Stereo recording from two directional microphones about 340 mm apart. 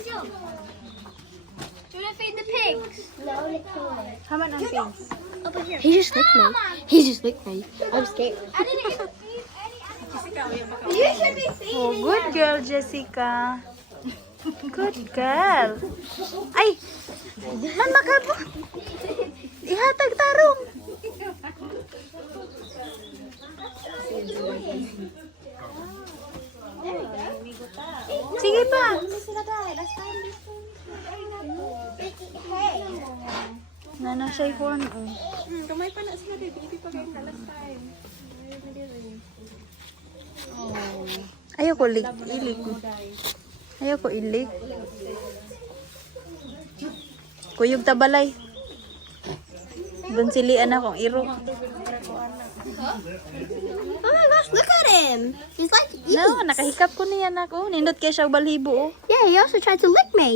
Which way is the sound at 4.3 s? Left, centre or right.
Centre.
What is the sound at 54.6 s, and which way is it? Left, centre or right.
Baby laughter, left.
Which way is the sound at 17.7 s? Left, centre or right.
Centre.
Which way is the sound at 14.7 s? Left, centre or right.
Centre.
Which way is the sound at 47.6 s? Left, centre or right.
Centre.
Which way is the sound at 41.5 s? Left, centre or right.
Centre.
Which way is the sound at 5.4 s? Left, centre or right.
Right.